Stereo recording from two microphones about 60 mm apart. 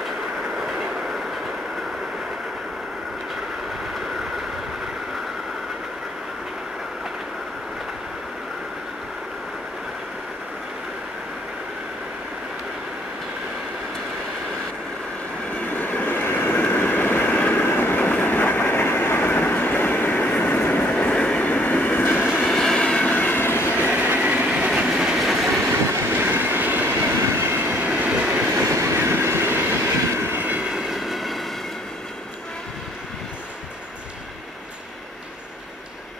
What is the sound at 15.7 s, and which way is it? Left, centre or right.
Vehicle, left.